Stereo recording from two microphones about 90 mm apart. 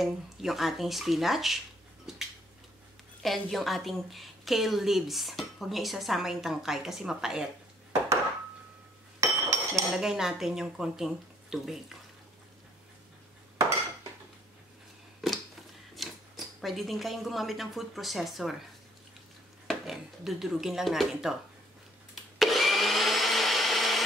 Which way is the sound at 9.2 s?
35° right (ahead or behind).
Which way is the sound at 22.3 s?
Centre (ahead or behind).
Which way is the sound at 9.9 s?
5° right (ahead or behind).